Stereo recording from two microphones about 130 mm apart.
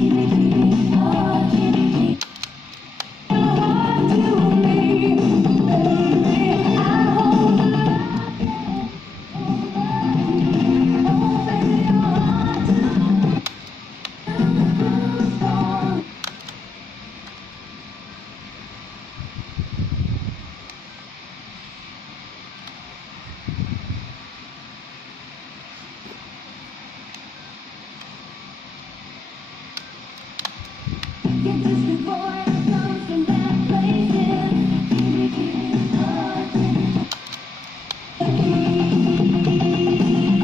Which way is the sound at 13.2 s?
20° right (ahead or behind).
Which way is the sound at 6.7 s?
Centre (ahead or behind).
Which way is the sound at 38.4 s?
30° right (ahead or behind).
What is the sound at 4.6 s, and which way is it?
Music, 40° right (ahead or behind).